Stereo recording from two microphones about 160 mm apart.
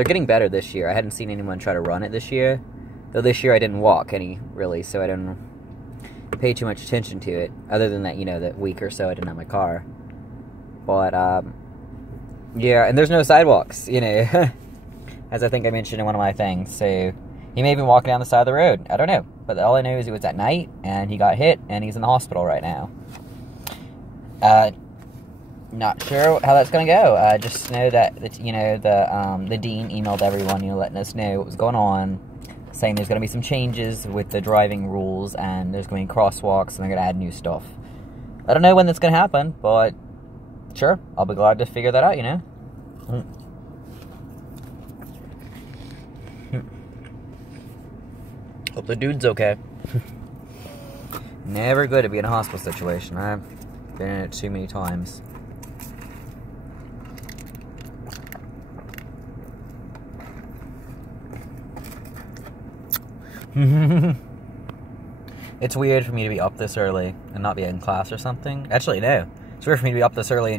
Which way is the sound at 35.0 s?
15° left (ahead or behind).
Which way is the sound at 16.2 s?
5° left (ahead or behind).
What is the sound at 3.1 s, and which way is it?
Speech, 10° left (ahead or behind).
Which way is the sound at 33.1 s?
10° left (ahead or behind).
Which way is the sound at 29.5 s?
55° left (ahead or behind).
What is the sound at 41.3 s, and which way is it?
Speech, 45° left (ahead or behind).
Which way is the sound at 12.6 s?
10° left (ahead or behind).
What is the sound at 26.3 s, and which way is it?
Speech, centre (ahead or behind).